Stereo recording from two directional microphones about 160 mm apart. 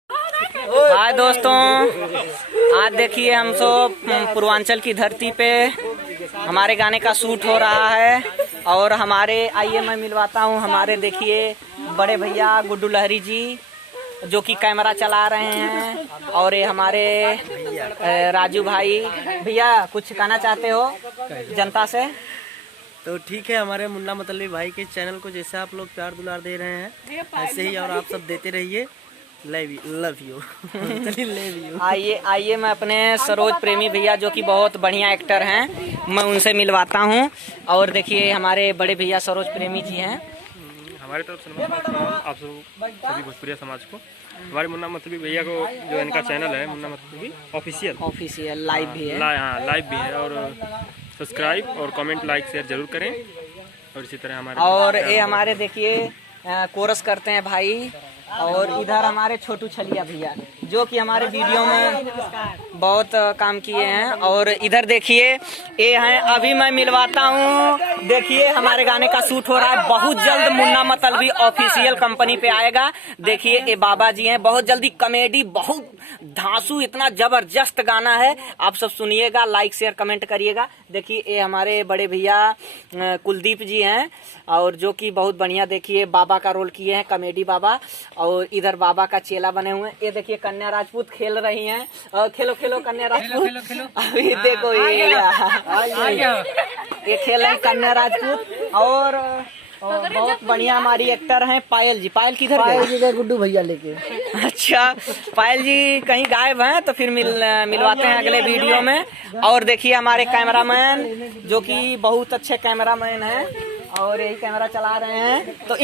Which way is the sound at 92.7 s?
25° right (ahead or behind).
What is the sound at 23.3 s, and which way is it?
Speech, 10° left (ahead or behind).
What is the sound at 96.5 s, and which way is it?
Speech, 15° right (ahead or behind).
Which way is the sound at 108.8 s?
10° right (ahead or behind).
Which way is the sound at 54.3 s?
5° left (ahead or behind).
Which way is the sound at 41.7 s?
35° left (ahead or behind).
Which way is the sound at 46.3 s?
5° left (ahead or behind).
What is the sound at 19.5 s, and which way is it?
Speech, 10° right (ahead or behind).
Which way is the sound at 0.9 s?
10° right (ahead or behind).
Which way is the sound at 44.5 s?
5° right (ahead or behind).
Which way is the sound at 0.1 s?
40° left (ahead or behind).